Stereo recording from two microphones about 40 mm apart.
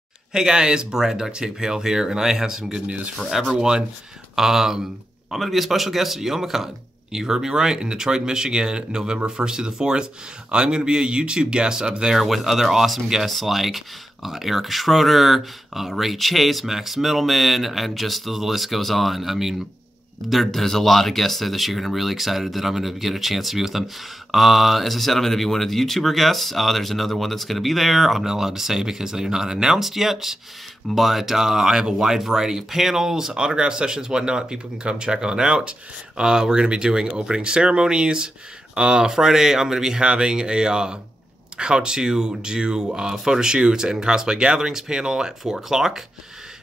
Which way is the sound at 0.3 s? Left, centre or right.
Centre.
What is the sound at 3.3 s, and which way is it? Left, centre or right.
Speech, centre.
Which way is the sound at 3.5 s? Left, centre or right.
Centre.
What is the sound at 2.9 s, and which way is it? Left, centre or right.
Speech, right.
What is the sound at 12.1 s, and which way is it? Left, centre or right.
Speech, centre.